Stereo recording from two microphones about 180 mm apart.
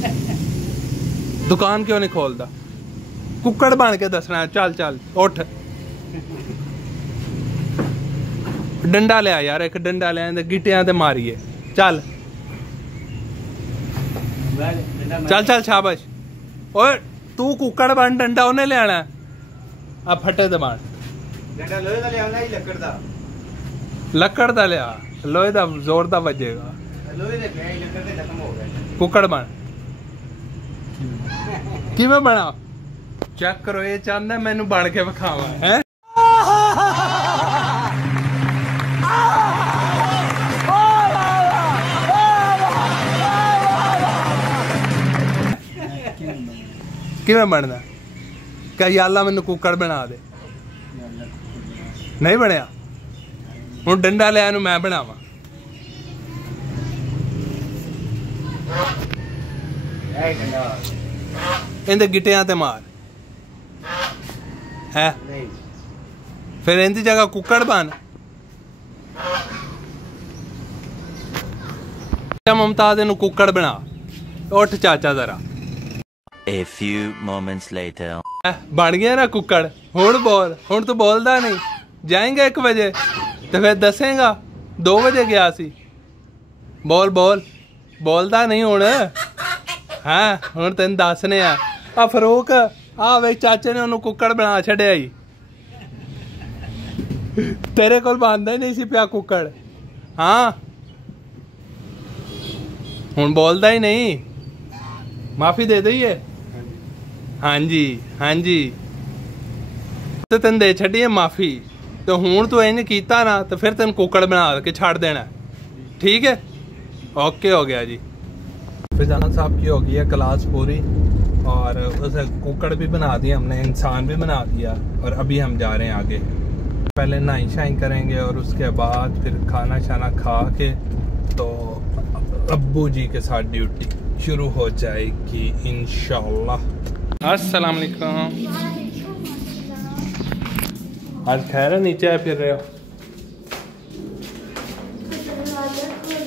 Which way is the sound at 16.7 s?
10° left (ahead or behind).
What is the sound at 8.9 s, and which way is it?
A man's voice, 10° right (ahead or behind).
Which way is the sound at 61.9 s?
10° right (ahead or behind).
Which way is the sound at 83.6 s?
Centre (ahead or behind).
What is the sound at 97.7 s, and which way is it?
Speech, 25° left (ahead or behind).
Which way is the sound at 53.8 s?
5° left (ahead or behind).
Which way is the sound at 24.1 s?
Centre (ahead or behind).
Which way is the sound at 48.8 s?
15° left (ahead or behind).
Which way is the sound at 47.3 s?
15° left (ahead or behind).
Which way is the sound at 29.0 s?
10° left (ahead or behind).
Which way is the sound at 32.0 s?
25° left (ahead or behind).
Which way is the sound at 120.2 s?
15° left (ahead or behind).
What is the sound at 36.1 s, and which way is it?
Music, centre (ahead or behind).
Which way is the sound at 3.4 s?
20° left (ahead or behind).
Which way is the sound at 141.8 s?
10° left (ahead or behind).